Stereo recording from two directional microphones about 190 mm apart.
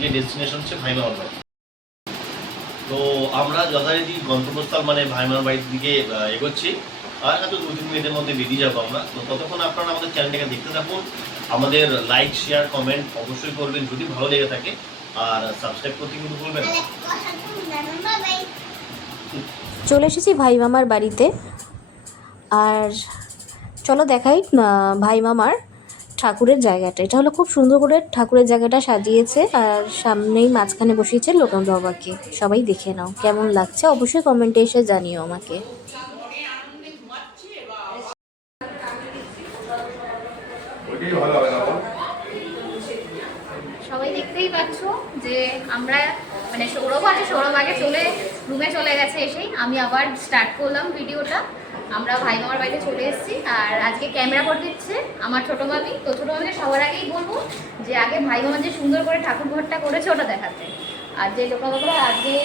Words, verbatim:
Destination হচ্ছে ভাইমার বাড়ি। তো আমরা যথারীতি গন্তব্যস্থল মানে ভাইমার বাড়ির দিকে এগোচ্ছি, আর হয়তো দু তিন মিনিটের মধ্যে বেরিয়ে যাবো আমরা। তো ততক্ষণ আপনারা আমাদের চ্যানেলটাকে দেখতে থাকুন, আমাদের লাইক শেয়ার কমেন্ট অবশ্যই করবেন যদি ভালো লেগে থাকে, আর সাবস্ক্রাইব করতে কিন্তু ভুলবেন না। চলে এসেছি ভাই মামার বাড়িতে, আর চলো দেখাই ভাই মামার ঠাকুরের জায়গাটা। এটা হলো খুব সুন্দর করে ঠাকুরের জায়গাটা সাজিয়েছে, আর সামনেই মাঝখানে বসিয়েছে লোকনাথ বাবাকে। সবাই দেখে নাও কেমন লাগছে, অবশ্যই কমেন্টে এসে জানিও আমাকে। সবাই দেখতেই পাচ্ছ যে আমরা মানে সৌরভ আছে, সৌরভ আগে চলে রুমে চলে গেছে, এসেই আমি আবার স্টার্ট করলাম ভিডিওটা। আমরা ভাই মামার বাড়িতে চলে এসেছি, আর আজকে ক্যামেরা করে দিচ্ছে আমার ছোটো মামি। তো ছোটো মামিকে সবার আগেই বলবো যে আগে ভাই মামা যে সুন্দর করে ঠাকুর ঘরটা করেছে ওটা দেখাতে, আর যে লোকাবাবুরা আজকে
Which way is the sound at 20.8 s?
25° left (ahead or behind).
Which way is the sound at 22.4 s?
25° left (ahead or behind).